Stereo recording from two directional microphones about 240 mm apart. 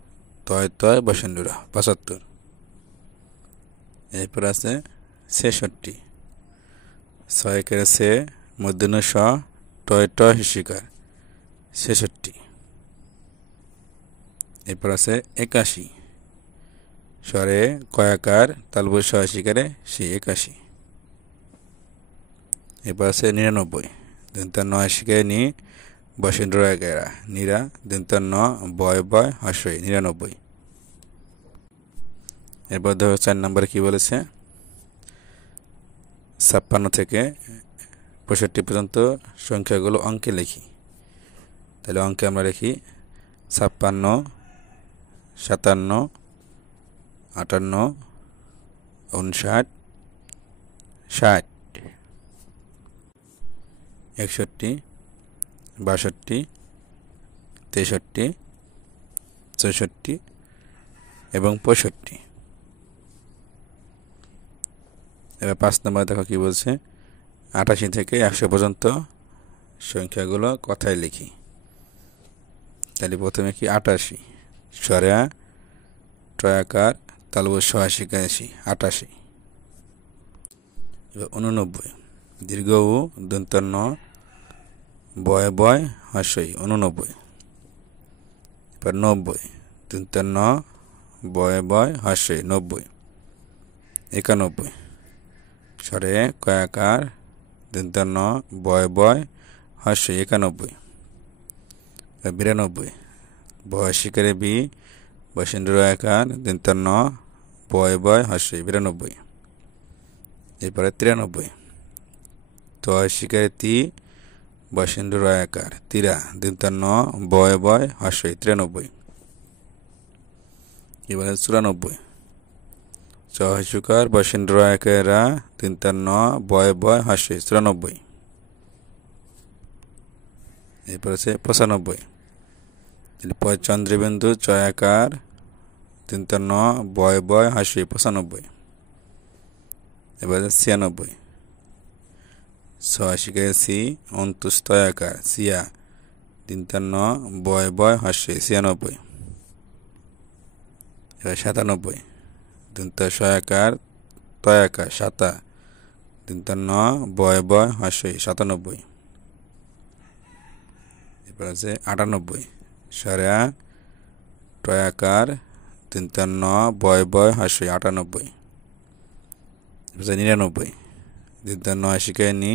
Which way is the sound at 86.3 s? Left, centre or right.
Right.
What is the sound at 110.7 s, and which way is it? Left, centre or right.
Speech, right.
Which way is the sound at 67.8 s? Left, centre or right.
Right.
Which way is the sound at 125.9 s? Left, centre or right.
Right.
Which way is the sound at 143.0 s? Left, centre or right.
Right.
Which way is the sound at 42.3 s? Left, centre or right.
Right.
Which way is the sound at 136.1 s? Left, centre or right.
Right.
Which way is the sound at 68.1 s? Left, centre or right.
Right.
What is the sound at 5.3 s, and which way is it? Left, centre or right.
Speech, right.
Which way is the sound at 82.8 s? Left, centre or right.
Right.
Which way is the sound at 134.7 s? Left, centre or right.
Right.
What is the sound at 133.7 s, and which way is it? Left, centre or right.
Speech, right.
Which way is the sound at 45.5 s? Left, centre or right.
Right.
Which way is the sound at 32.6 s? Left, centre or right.
Right.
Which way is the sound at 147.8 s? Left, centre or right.
Right.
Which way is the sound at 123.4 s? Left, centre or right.
Right.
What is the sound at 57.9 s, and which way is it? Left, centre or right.
Speech, right.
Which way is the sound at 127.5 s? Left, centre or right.
Right.